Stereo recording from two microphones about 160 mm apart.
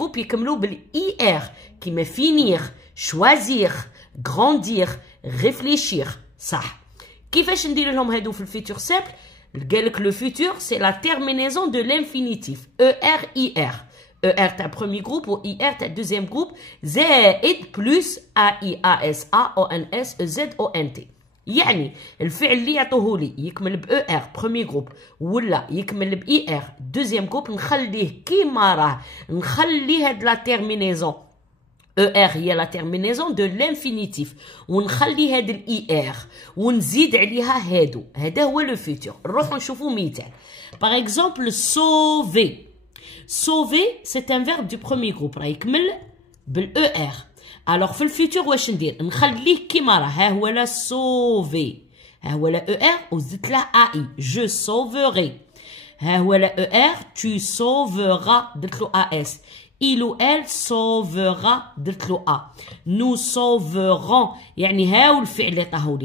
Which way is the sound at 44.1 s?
35° left (ahead or behind).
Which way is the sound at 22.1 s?
20° left (ahead or behind).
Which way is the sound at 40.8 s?
35° left (ahead or behind).